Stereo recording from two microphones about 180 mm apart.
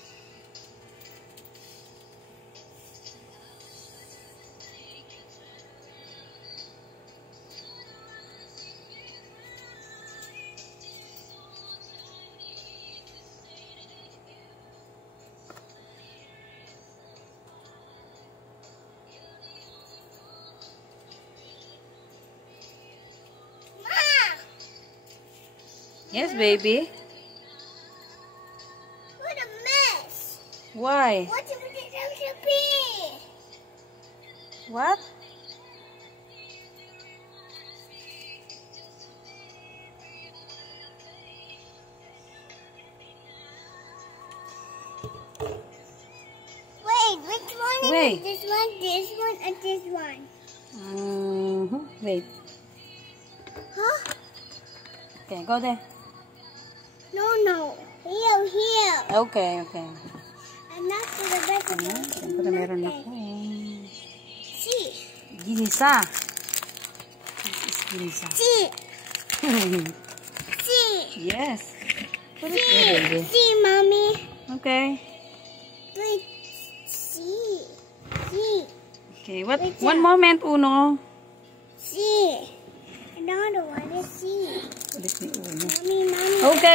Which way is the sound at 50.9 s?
5° right (ahead or behind).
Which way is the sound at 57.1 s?
35° left (ahead or behind).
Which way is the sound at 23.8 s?
45° left (ahead or behind).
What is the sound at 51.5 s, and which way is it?
A child's voice, 10° right (ahead or behind).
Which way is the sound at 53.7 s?
35° left (ahead or behind).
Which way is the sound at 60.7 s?
40° left (ahead or behind).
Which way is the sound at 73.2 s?
40° left (ahead or behind).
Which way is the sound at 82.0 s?
45° left (ahead or behind).